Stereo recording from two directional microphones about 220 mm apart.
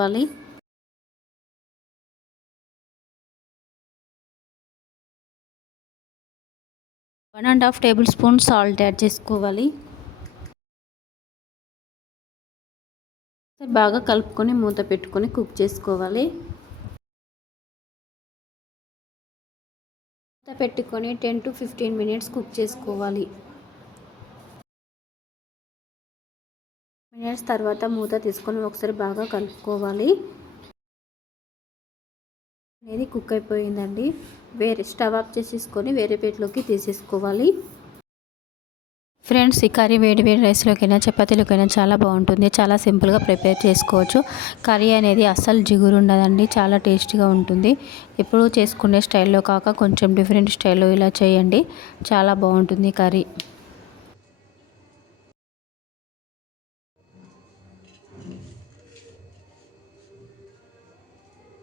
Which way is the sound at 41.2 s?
50° left (ahead or behind).